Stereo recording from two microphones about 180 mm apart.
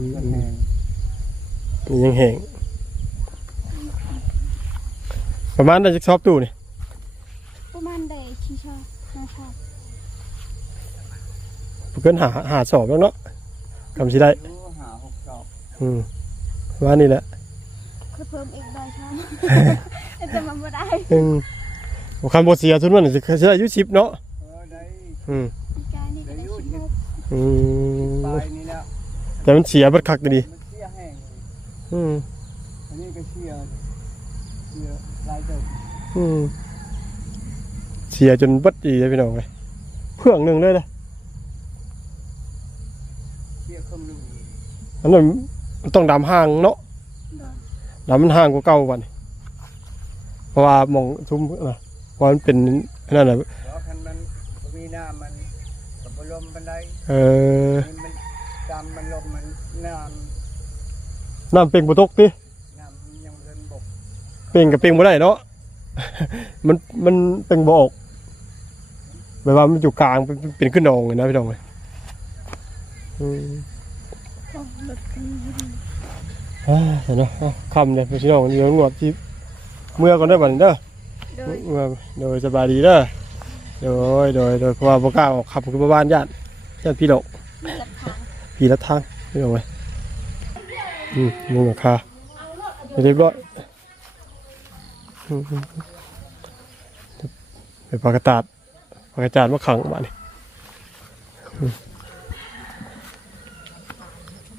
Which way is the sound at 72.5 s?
10° left (ahead or behind).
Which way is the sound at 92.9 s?
25° right (ahead or behind).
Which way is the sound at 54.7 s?
5° right (ahead or behind).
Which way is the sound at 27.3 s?
5° right (ahead or behind).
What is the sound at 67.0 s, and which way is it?
Speech, 15° left (ahead or behind).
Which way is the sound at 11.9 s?
10° right (ahead or behind).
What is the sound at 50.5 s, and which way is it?
Speech, centre (ahead or behind).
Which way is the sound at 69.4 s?
15° left (ahead or behind).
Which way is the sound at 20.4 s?
10° left (ahead or behind).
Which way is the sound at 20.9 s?
Centre (ahead or behind).